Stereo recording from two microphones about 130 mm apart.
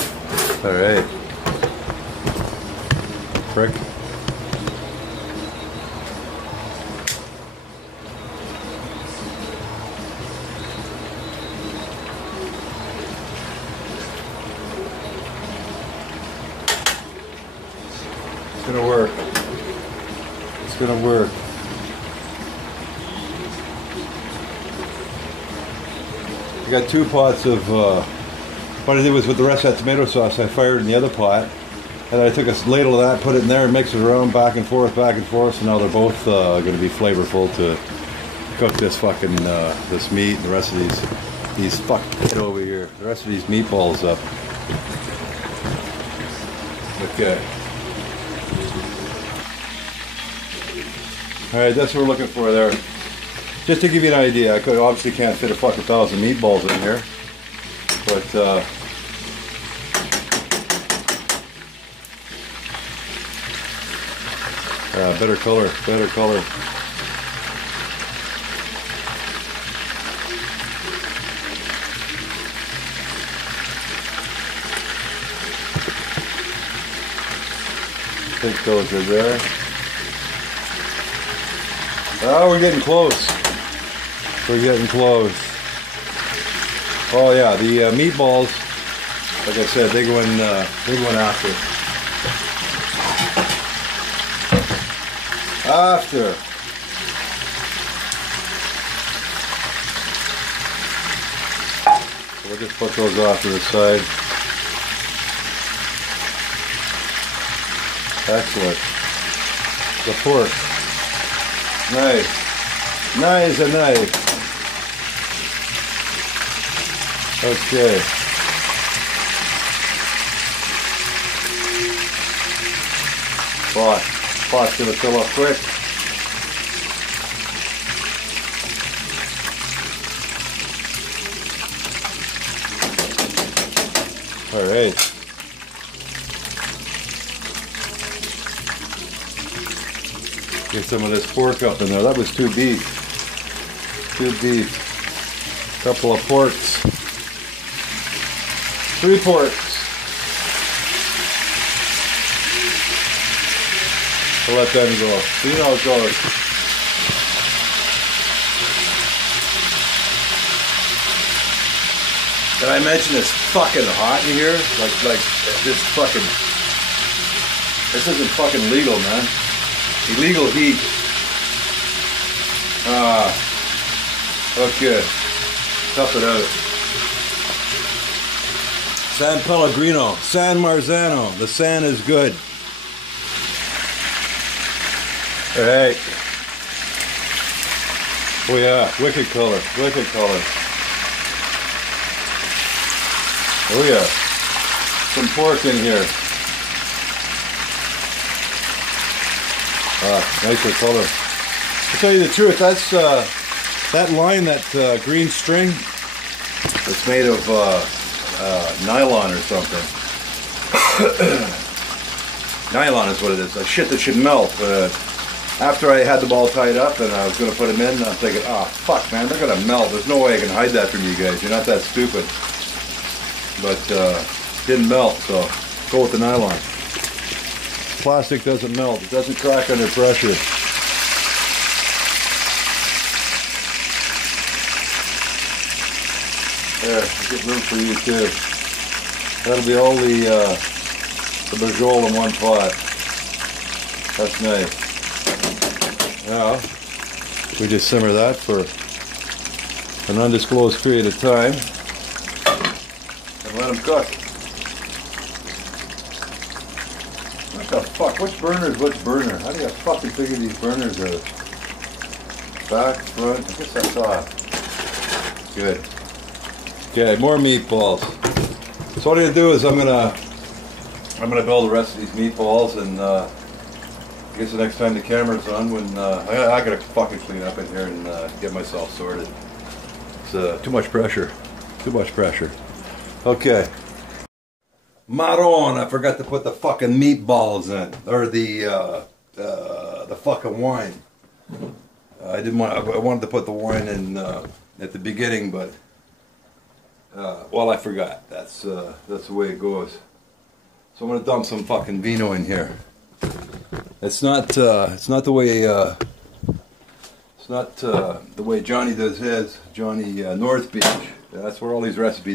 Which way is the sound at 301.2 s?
5° right (ahead or behind).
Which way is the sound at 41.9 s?
50° left (ahead or behind).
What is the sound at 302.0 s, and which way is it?
Speech, 15° left (ahead or behind).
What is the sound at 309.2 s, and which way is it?
Speech, 10° right (ahead or behind).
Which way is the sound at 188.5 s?
65° left (ahead or behind).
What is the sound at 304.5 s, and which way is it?
Speech, 85° left.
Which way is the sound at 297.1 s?
5° right (ahead or behind).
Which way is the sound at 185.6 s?
10° left (ahead or behind).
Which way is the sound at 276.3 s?
Centre (ahead or behind).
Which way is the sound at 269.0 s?
50° left (ahead or behind).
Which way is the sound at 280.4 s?
Centre (ahead or behind).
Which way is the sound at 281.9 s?
55° left (ahead or behind).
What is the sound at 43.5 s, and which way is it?
Speech, 40° left (ahead or behind).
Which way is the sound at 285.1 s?
10° left (ahead or behind).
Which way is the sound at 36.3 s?
65° left (ahead or behind).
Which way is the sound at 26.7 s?
40° left (ahead or behind).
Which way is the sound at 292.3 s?
10° right (ahead or behind).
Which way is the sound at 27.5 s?
50° left (ahead or behind).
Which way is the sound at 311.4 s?
20° left (ahead or behind).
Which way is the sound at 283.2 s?
30° left (ahead or behind).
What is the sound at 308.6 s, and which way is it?
Speech, 5° left (ahead or behind).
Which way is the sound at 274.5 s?
5° right (ahead or behind).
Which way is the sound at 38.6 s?
90° left.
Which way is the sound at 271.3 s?
Centre (ahead or behind).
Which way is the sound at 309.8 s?
5° left (ahead or behind).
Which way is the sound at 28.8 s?
60° left (ahead or behind).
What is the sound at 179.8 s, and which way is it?
Speech, 50° left (ahead or behind).